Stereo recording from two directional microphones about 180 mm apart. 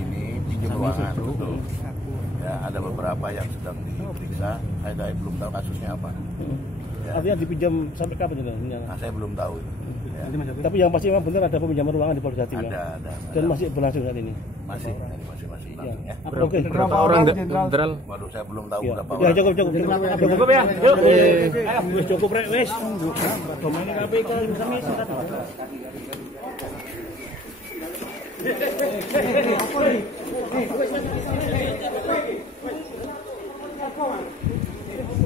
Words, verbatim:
Ini tiga ruangan, betul. Ya, ada beberapa yang sedang diperiksa. Saya, saya belum tahu kasusnya apa. Ya. Artinya dipinjam sampai kapan itu? Nah, saya belum tahu. Ya. Tapi yang pasti memang benar ada peminjaman ruangan di Polda Jatim. Ada, ya? ada. Dan ada. Masih berlangsung saat ini. Masih, masih masih. Ya. Ya. Berapa, Oke. berapa orang jenderal? Waduh, saya belum tahu ya. berapa ya, orang. Cukup, cukup, cukup, cukup, cukup ya. Yuk, wis cukup rek wis. Domene K P K sami singkat. Apa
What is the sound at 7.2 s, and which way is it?
A man's voice, 50° left (ahead or behind).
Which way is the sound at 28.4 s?
40° left (ahead or behind).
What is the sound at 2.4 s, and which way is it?
Speech, 10° right (ahead or behind).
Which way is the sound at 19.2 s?
50° left (ahead or behind).